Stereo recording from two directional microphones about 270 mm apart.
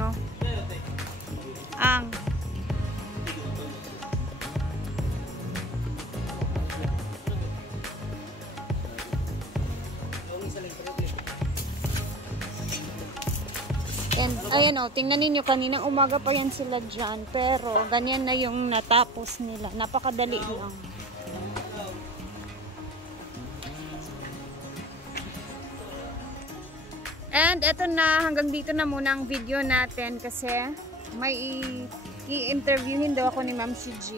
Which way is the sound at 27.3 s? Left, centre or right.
Centre.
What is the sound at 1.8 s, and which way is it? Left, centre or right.
Music, centre.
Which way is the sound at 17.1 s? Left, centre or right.
Centre.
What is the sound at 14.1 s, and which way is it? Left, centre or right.
Speech, centre.